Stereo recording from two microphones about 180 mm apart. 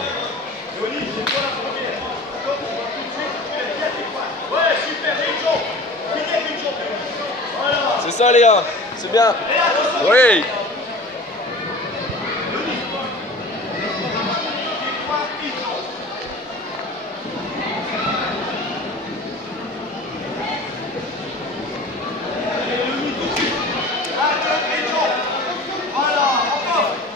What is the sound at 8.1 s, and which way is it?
A man's voice, 40° left (ahead or behind).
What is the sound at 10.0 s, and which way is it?
Speech, 10° left (ahead or behind).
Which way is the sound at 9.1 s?
20° left (ahead or behind).